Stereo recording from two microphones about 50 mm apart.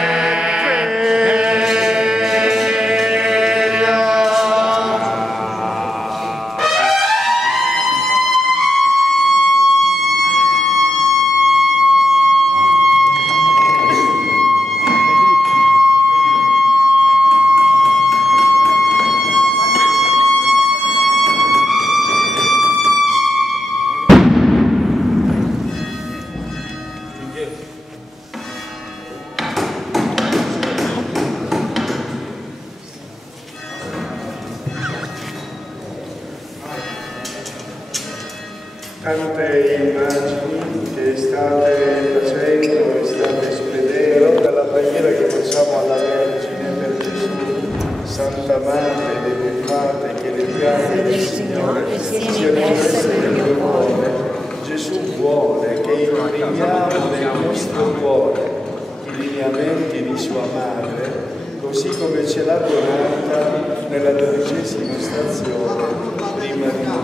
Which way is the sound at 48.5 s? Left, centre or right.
Centre.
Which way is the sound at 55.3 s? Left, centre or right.
Centre.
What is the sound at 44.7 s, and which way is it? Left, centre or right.
A man's voice, centre.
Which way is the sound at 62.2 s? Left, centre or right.
Centre.